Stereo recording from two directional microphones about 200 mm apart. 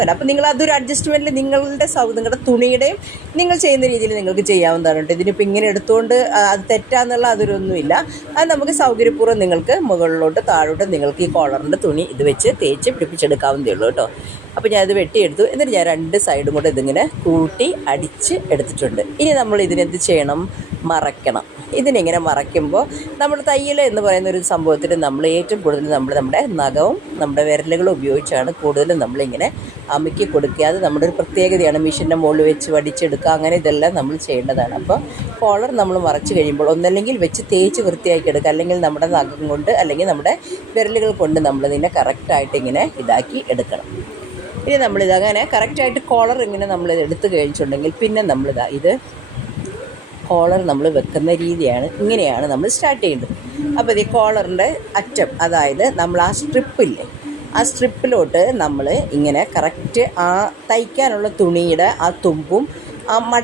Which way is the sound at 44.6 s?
15° right (ahead or behind).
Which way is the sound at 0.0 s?
15° right (ahead or behind).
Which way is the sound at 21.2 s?
15° right (ahead or behind).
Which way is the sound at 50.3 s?
20° right (ahead or behind).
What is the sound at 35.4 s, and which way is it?
Speech, 15° right (ahead or behind).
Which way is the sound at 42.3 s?
20° right (ahead or behind).